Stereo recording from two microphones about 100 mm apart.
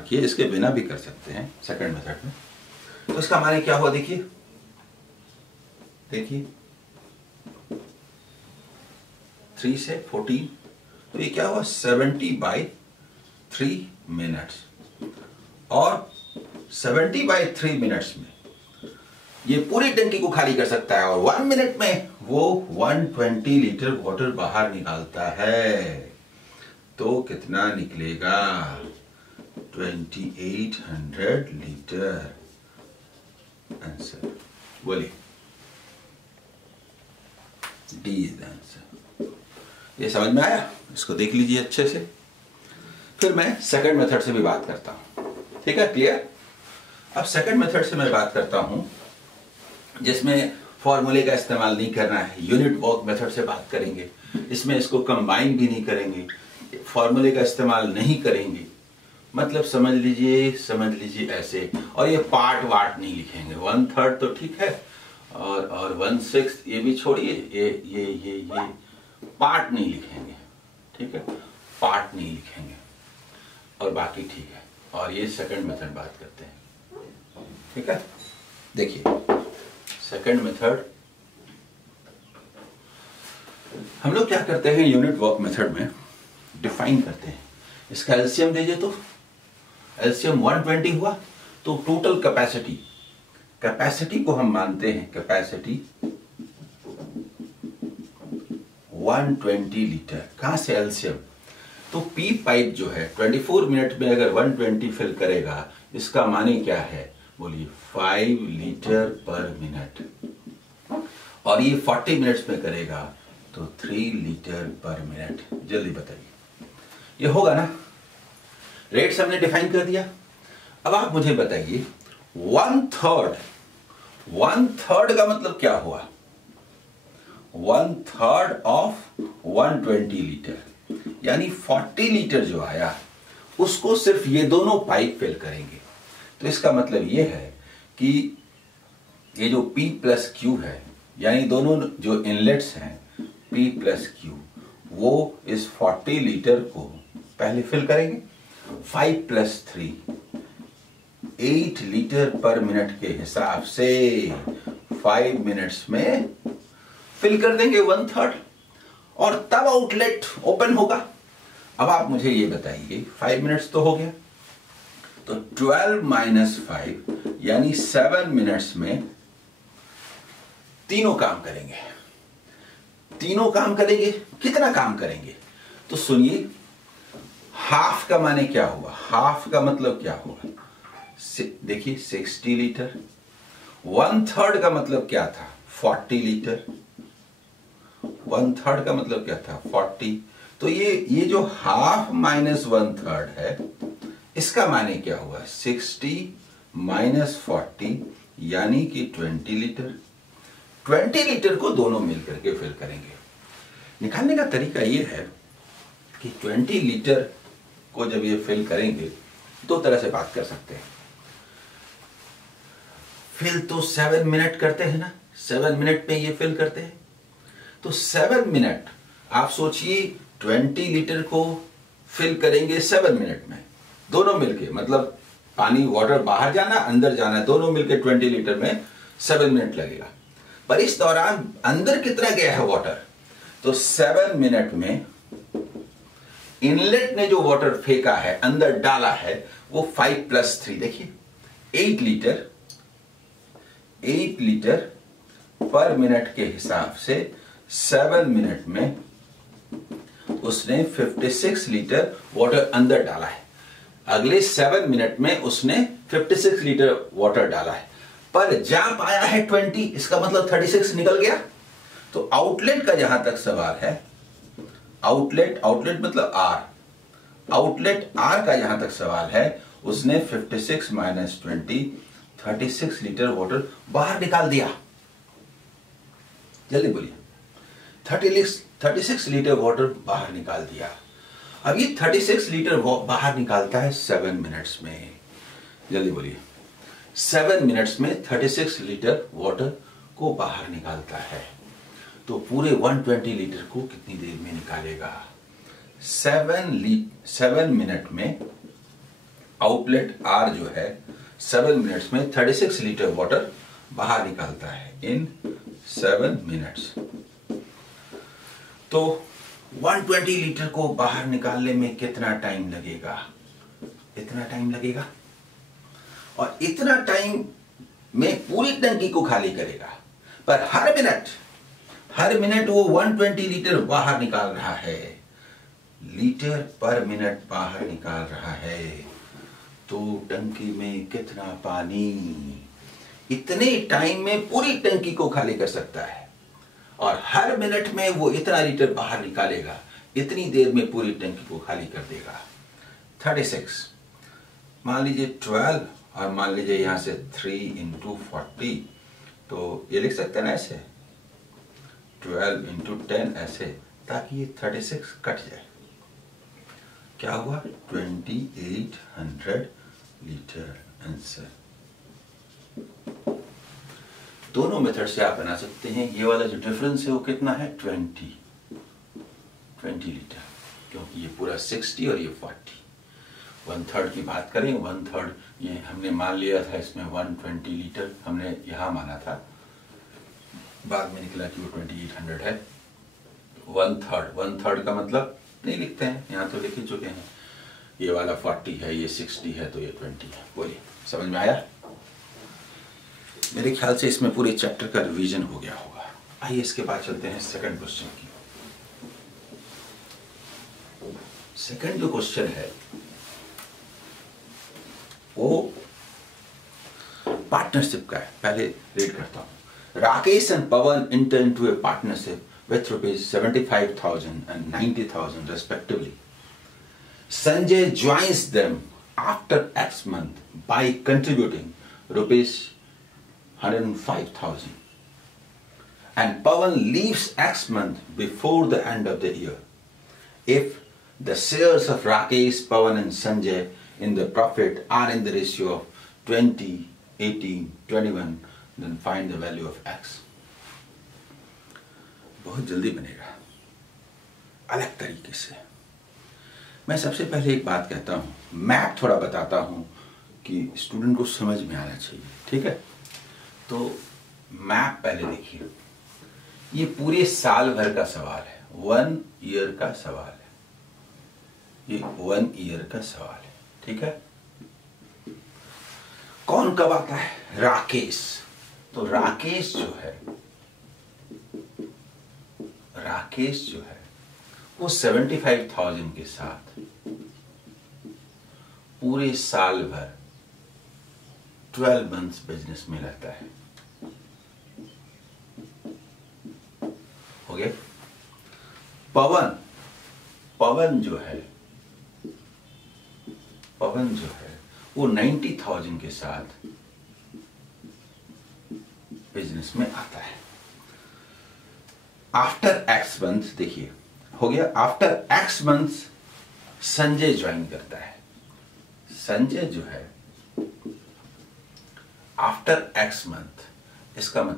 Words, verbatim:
कि इसके बिना भी कर सकते हैं सेकंड मेथड में। तो इसका माने क्या हुआ, देखिए देखिए थ्री से फोर्टीन, तो ये क्या हुआ सेवेंटी बाई थ्री मिनट्स। और सेवेंटी बाई थ्री मिनट्स में ये पूरी टंकी को खाली कर सकता है और वन मिनट में वो वन ट्वेंटी लीटर वाटर बाहर निकालता है। तो कितना निकलेगा, twenty eight hundred litre answer. बोलिए, डी इज आंसर। ये समझ में आया, इसको देख लीजिए अच्छे से। फिर मैं सेकंड मेथड से भी बात करता हूं, ठीक है, क्लियर। अब सेकंड मेथड से मैं बात करता हूं जिसमें फॉर्मूले का इस्तेमाल नहीं करना है, यूनिट वर्क मेथड से बात करेंगे। इसमें इसको कंबाइन भी नहीं करेंगे, फॉर्मूले का इस्तेमाल नहीं करेंगे, मतलब समझ लीजिए समझ लीजिए ऐसे। और ये पार्ट वार्ट नहीं लिखेंगे, वन थर्ड तो ठीक है और और वन सिक्स ये भी छोड़िए, ये ये ये ये पार्ट नहीं लिखेंगे, ठीक है, पार्ट नहीं लिखेंगे और बाकी ठीक है। और ये सेकंड मेथड बात करते हैं, ठीक है। देखिए सेकंड मेथड हम लोग क्या करते हैं, यूनिट वर्क मेथड में डिफाइन करते हैं। इसका एलसीएम दीजिए, तो एलसीएम वन ट्वेंटी हुआ, तो टोटल कैपेसिटी कैपेसिटी को हम मानते हैं कैपेसिटी वन ट्वेंटी लीटर। कहां से एलसीएम, तो पी पाइप जो है चौबीस मिनट में अगर वन ट्वेंटी फिल करेगा, इसका माने क्या है, बोलिए फाइव लीटर पर मिनट। और ये चालीस मिनट्स में करेगा तो थ्री लीटर पर मिनट। जल्दी बताइए, ये होगा ना। रेट्स हमने डिफाइन कर दिया। अब आप मुझे बताइए वन थर्ड वन थर्ड का मतलब क्या हुआ, one third of one twenty litre, यानी चालीस लीटर जो आया उसको सिर्फ ये दोनों पाइप फिल करेंगे। तो इसका मतलब ये है कि ये जो P प्लस क्यू है, यानी दोनों जो इनलेट्स हैं P प्लस क्यू, वो इस चालीस लीटर को पहले फिल करेंगे। Five plus three eight litre पर मिनट के हिसाब से फाइव मिनट्स में फिल कर देंगे वन थर्ड, और तब आउटलेट ओपन होगा। अब आप मुझे ये बताइए, फाइव मिनट्स तो हो गया, तो ट्वेल्व माइनस फाइव यानी सेवन मिनट्स में तीनों काम करेंगे। तीनों काम करेंगे, कितना काम करेंगे, तो सुनिए, हाफ का माने क्या हुआ, हाफ का मतलब क्या हुआ, देखिए साठ लीटर। वन थर्ड का मतलब क्या था, चालीस लीटर। वन थर्ड का मतलब क्या था, चालीस। तो ये ये जो हाफ माइनस वन थर्ड है, इसका माने क्या हुआ, साठ माइनस चालीस यानी कि बीस लीटर। बीस लीटर को दोनों मिलकर के फिल करेंगे। निकालने का तरीका ये है कि बीस लीटर को जब ये फिल करेंगे, दो तरह से बात कर सकते हैं। फिल तो सेवन मिनट करते हैं ना, सेवन मिनट पे ये फिल करते हैं, तो सेवन मिनट आप सोचिए, बीस लीटर को फिल करेंगे सेवन मिनट में, दोनों मिलके, मतलब पानी वाटर बाहर जाना अंदर जाना, दोनों मिलके बीस लीटर में सेवन मिनट लगेगा। पर इस दौरान अंदर कितना गया है वाटर, तो सेवन मिनट में इनलेट ने जो वाटर फेंका है, अंदर डाला है, वो फाइव प्लस थ्री, देखिए एट लीटर एट लीटर पर मिनट के हिसाब से सेवन मिनट में उसने छप्पन लीटर वाटर अंदर डाला है। अगले सेवन मिनट में उसने छप्पन लीटर वाटर डाला है, पर जहां पाया है बीस, इसका मतलब छत्तीस निकल गया। तो आउटलेट का जहां तक सवाल है, आउटलेट आउटलेट मतलब आर, आउटलेट आर का जहां तक सवाल है, उसने छप्पन माइनस बीस, छत्तीस लीटर वाटर बाहर निकाल दिया। जल्दी बोलिए। छत्तीस लीटर वाटर बाहर निकाल दिया। अब ये छत्तीस लीटर बाहर निकालता है सेवन मिनट्स में। जल्दी बोलिए। सेवन मिनट्स में छत्तीस लीटर वाटर को बाहर निकालता है, तो पूरे एक सौ बीस लीटर को कितनी देर में निकालेगा? सेवन ली सेवन मिनट में आउटलेट आर जो है सेवन मिनट्स में छत्तीस लीटर वाटर बाहर निकालता है इन सेवन मिनट्स। तो एक सौ बीस लीटर को बाहर निकालने में कितना टाइम लगेगा? इतना टाइम लगेगा, और इतना टाइम में पूरी टंकी को खाली करेगा, पर हर मिनट हर मिनट वो एक सौ बीस लीटर बाहर निकाल रहा है, लीटर पर मिनट बाहर निकाल रहा है। तो टंकी में कितना पानी इतने टाइम में पूरी टंकी को खाली कर सकता है, और हर मिनट में वो इतना लीटर बाहर निकालेगा, इतनी देर में पूरी टंकी को खाली कर देगा। छत्तीस मान लीजिए बारह, और मान लीजिए यहां से थ्री इंटू फोर्टी, तो ये लिख सकते हैं ना ऐसे, ट्वेल्व इंटू टेन ऐसे, ताकि ये छत्तीस कट जाए। क्या हुआ? अट्ठाईस सौ लीटर आंसर। दोनों मेथड से आप बना सकते हैं। ये वाला जो डिफरेंस है वो कितना है? ट्वेंटी ट्वेंटी लीटर, क्योंकि ये पूरा साठ और ये चालीस। वन थर्ड की बात करें, वन थर्ड ये हमने मान लिया था, इसमें एक सौ बीस लीटर हमने यहां माना था, बाद में निकला कि वो अट्ठाईस सौ है। वन थर्ड वन थर्ड का मतलब नहीं लिखते हैं, यहां तो लिख ही चुके हैं। ये वाला चालीस है, ये साठ है, तो ये बीस है। बोलिए, समझ में आया? मेरे ख्याल से इसमें पूरे चैप्टर का रिवीजन हो गया होगा। आइए इसके बाद चलते हैं सेकंड क्वेश्चन की। सेकंड जो क्वेश्चन है वो पार्टनरशिप का है। पहले रीड करता हूं। Rakesh and Pawan enter into A partnership with rupees seventy-five thousand and ninety thousand respectively. Sanjay joins them after X month by contributing rupees one hundred five thousand. And Pawan leaves X month before the end of the year. If the shares of Rakesh, Pawan and Sanjay in the profit are in the ratio of twenty, eighteen, twenty-one, then find the value of X. बहुत जल्दी बनेगा, अलग तरीके से। मैं सबसे पहले एक बात कहता हूं, मैप थोड़ा बताता हूं कि स्टूडेंट को समझ में आना चाहिए, ठीक है? तो मैप पहले देखिए। ये पूरे साल भर का सवाल है, वन ईयर का सवाल है, ये वन ईयर का सवाल है, ठीक है? कौन कब आता है? राकेश। तो राकेश जो है राकेश जो है वो पचहत्तर हज़ार के साथ पूरे साल भर ट्वेल्व मंथ्स बिजनेस में रहता है। हो गया? पवन पवन जो है पवन जो है वो नब्बे हज़ार के साथ बिजनेस में आता है। आफ्टर एक्स मंथ, देखिए हो गया, after x month Sanjay join करता है। संजय जो है आफ्टर एक्स मंथ, इसका मतलब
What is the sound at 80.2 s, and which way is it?
Speech, 10° left (ahead or behind).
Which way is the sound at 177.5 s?
10° left (ahead or behind).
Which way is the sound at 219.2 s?
10° left (ahead or behind).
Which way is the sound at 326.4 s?
10° left (ahead or behind).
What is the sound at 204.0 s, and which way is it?
A man's voice, 10° left (ahead or behind).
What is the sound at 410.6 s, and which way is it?
Speech, 20° left (ahead or behind).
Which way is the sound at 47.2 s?
5° left (ahead or behind).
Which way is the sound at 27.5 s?
10° left (ahead or behind).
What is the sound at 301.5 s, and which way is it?
Speech, 10° left (ahead or behind).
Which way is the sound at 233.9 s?
15° left (ahead or behind).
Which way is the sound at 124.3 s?
10° left (ahead or behind).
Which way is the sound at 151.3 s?
10° left (ahead or behind).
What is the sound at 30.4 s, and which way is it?
Speech, 5° left (ahead or behind).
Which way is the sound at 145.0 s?
10° left (ahead or behind).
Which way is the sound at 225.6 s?
10° left (ahead or behind).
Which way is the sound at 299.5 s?
20° left (ahead or behind).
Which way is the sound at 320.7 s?
15° left (ahead or behind).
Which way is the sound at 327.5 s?
10° left (ahead or behind).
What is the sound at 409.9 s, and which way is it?
Speech, 5° left (ahead or behind).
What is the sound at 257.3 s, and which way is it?
Speech, 5° left (ahead or behind).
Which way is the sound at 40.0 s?
20° left (ahead or behind).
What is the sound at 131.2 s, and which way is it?
Speech, 15° left (ahead or behind).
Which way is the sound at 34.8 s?
25° left (ahead or behind).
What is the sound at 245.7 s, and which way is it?
Speech, 15° left (ahead or behind).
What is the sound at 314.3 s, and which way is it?
A man's voice, 15° left (ahead or behind).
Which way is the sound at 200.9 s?
10° left (ahead or behind).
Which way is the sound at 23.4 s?
5° left (ahead or behind).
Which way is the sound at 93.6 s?
5° left (ahead or behind).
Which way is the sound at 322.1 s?
10° left (ahead or behind).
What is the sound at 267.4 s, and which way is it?
Speech, 15° left (ahead or behind).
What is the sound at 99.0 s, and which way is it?
Speech, 5° left (ahead or behind).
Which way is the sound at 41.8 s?
55° left (ahead or behind).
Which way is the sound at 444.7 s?
10° left (ahead or behind).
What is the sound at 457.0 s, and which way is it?
Speech, 10° left (ahead or behind).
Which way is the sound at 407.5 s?
15° left (ahead or behind).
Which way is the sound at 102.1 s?
10° left (ahead or behind).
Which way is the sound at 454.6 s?
15° left (ahead or behind).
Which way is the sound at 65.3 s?
10° left (ahead or behind).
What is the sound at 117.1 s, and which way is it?
Speech, 10° left (ahead or behind).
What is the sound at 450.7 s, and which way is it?
Speech, 15° left (ahead or behind).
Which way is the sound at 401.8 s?
5° left (ahead or behind).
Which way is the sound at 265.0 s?
15° left (ahead or behind).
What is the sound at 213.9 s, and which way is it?
Speech, 10° left (ahead or behind).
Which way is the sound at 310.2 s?
15° left (ahead or behind).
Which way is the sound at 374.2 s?
15° left (ahead or behind).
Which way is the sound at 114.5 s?
5° left (ahead or behind).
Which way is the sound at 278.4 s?
10° left (ahead or behind).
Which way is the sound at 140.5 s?
5° left (ahead or behind).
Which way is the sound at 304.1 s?
5° left (ahead or behind).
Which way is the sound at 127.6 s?
15° left (ahead or behind).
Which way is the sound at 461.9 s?
5° left (ahead or behind).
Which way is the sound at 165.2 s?
15° left (ahead or behind).